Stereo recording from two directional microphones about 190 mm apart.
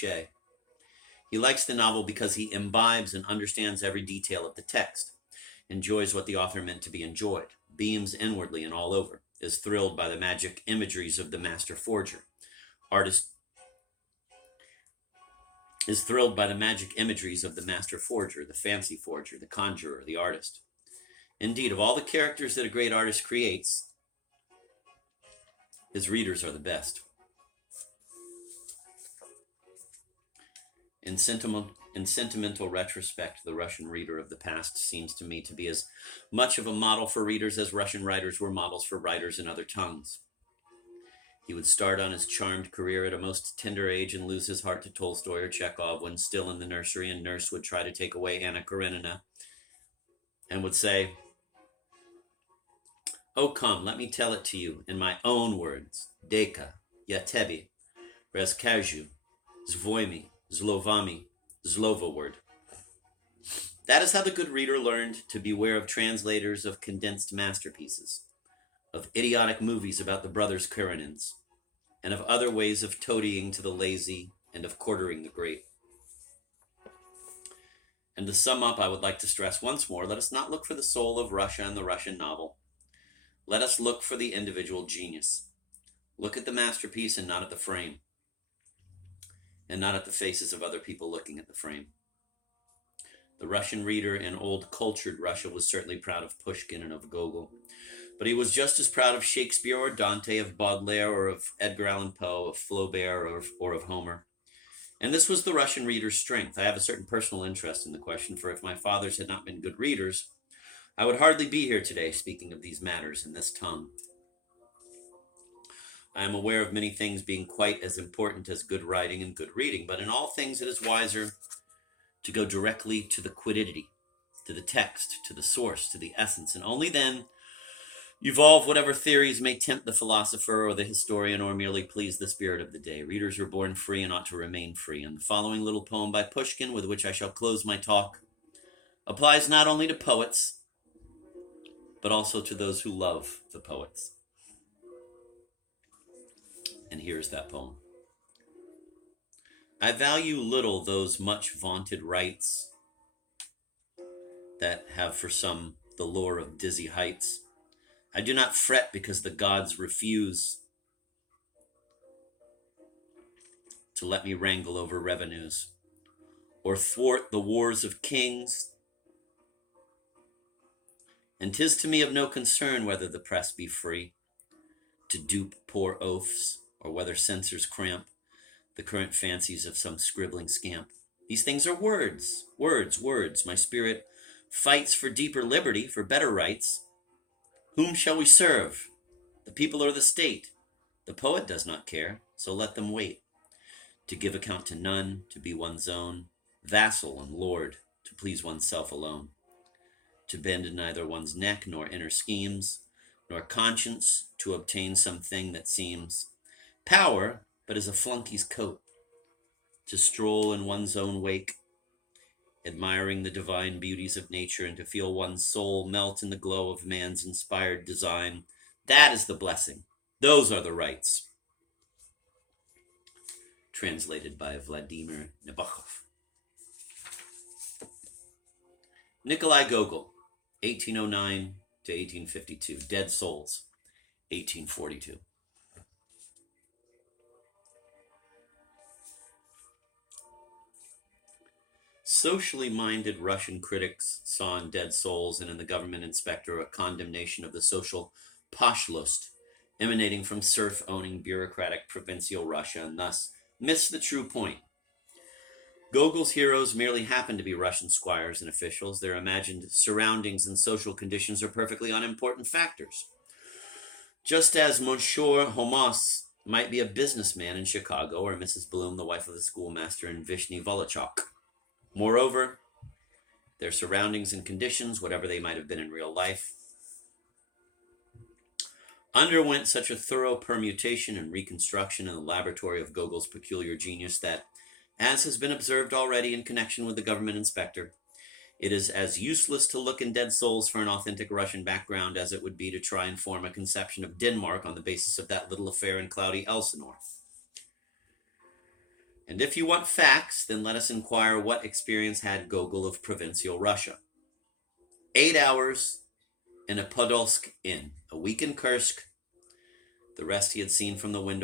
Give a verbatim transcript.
J. He likes the novel because he imbibes and understands every detail of the text, enjoys what the author meant to be enjoyed, beams inwardly and all over, is thrilled by the magic imageries of the master forger. Artist is thrilled by the magic imageries of the master forger, the fancy forger, the conjurer, the artist. Indeed, of all the characters that a great artist creates, his readers are the best. In sentiment, in sentimental retrospect, the Russian reader of the past seems to me to be as much of a model for readers as Russian writers were models for writers in other tongues. He would start on his charmed career at a most tender age and lose his heart to Tolstoy or Chekhov when still in the nursery, and nurse would try to take away Anna Karenina and would say, "Oh, come, let me tell it to you in my own words. Deka, yatebi, raskaju, zvoimi, zlovami, zlova word." That is how the good reader learned to beware of translators of condensed masterpieces, of idiotic movies about the brothers Karenins, and of other ways of toadying to the lazy and of quartering the great. And to sum up, I would like to stress once more, let us not look for the soul of Russia and the Russian novel. Let us look for the individual genius. Look at the masterpiece and not at the frame, and not at the faces of other people looking at the frame. The Russian reader in old cultured Russia was certainly proud of Pushkin and of Gogol, but he was just as proud of Shakespeare or Dante, of Baudelaire or of Edgar Allan Poe, of Flaubert or of, or of Homer. And this was the Russian reader's strength. I have a certain personal interest in the question, for if my fathers had not been good readers, I would hardly be here today speaking of these matters in this tongue. I am aware of many things being quite as important as good writing and good reading, but in all things it is wiser to go directly to the quiddity, to the text, to the source, to the essence, and only then evolve whatever theories may tempt the philosopher or the historian or merely please the spirit of the day. Readers are born free and ought to remain free, and the following little poem by Pushkin, with which I shall close my talk, applies not only to poets, but also to those who love the poets. And here's that poem. I value little those much vaunted rights that have for some the lure of dizzy heights. I do not fret because the gods refuse to let me wrangle over revenues, or thwart the wars of kings. And 'tis to me of no concern whether the press be free to dupe poor oafs, or whether censors cramp the current fancies of some scribbling scamp. These things are words, words, words. My spirit fights for deeper liberty, for better rights. Whom shall we serve? The people or the state? The poet does not care, so let them wait. To give account to none, to be one's own vassal and lord, to please oneself alone. To bend neither one's neck nor inner schemes, nor conscience to obtain something that seems power, but is a flunky's coat. To stroll in one's own wake, admiring the divine beauties of nature, and to feel one's soul melt in the glow of man's inspired design. That is the blessing. Those are the rights. Translated by Vladimir Nabokov. Nikolai Gogol, eighteen oh nine to eighteen fifty-two. Dead Souls, eighteen forty-two. Socially minded Russian critics saw in Dead Souls and in the government inspector a condemnation of the social Pashlust emanating from serf-owning bureaucratic provincial Russia, and thus missed the true point. Gogol's heroes merely happen to be Russian squires and officials. Their imagined surroundings and social conditions are perfectly unimportant factors. Just as Monsieur Homos might be a businessman in Chicago, or Missus Bloom, the wife of the schoolmaster in Vishny Volochyok. Moreover, their surroundings and conditions, whatever they might have been in real life, underwent such a thorough permutation and reconstruction in the laboratory of Gogol's peculiar genius that, as has been observed already in connection with the government inspector, it is as useless to look in Dead Souls for an authentic Russian background as it would be to try and form a conception of Denmark on the basis of that little affair in cloudy Elsinore. And if you want facts, then let us inquire what experience had Gogol of provincial Russia. Eight hours in a Podolsk inn, a week in Kursk, the rest he had seen from the window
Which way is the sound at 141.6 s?
45° left (ahead or behind).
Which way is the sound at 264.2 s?
45° left (ahead or behind).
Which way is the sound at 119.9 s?
45° left (ahead or behind).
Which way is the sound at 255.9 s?
45° left (ahead or behind).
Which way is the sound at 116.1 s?
45° left (ahead or behind).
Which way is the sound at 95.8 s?
45° left (ahead or behind).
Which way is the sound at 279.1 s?
45° left (ahead or behind).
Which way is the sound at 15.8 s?
50° left (ahead or behind).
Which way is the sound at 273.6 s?
45° left (ahead or behind).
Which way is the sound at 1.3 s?
45° left (ahead or behind).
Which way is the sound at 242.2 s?
50° left (ahead or behind).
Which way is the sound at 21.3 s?
45° left (ahead or behind).